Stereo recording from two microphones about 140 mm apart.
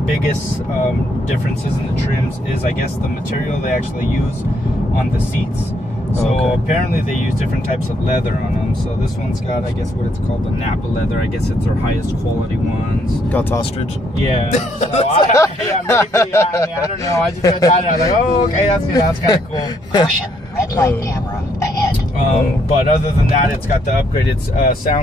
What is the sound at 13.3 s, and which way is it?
Speech, 10° left (ahead or behind).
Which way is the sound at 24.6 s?
65° left (ahead or behind).